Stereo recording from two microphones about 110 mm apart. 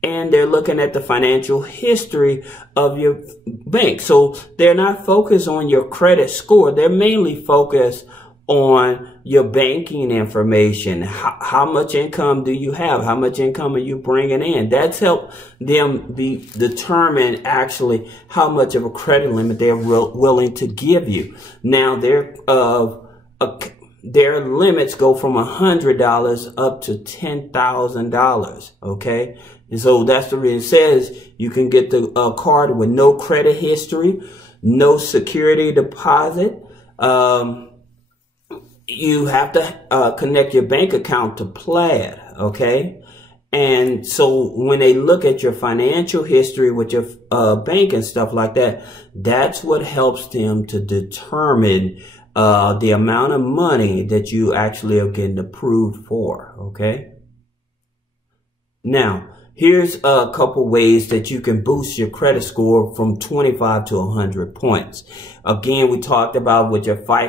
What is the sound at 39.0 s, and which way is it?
Speech, 25° left (ahead or behind).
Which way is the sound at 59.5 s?
25° left (ahead or behind).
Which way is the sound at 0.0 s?
15° left (ahead or behind).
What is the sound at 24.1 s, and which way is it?
Speech, 30° left (ahead or behind).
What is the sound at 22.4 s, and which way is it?
Speech, 35° left (ahead or behind).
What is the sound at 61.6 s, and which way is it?
Speech, 35° left (ahead or behind).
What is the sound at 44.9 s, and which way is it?
Speech, 30° left (ahead or behind).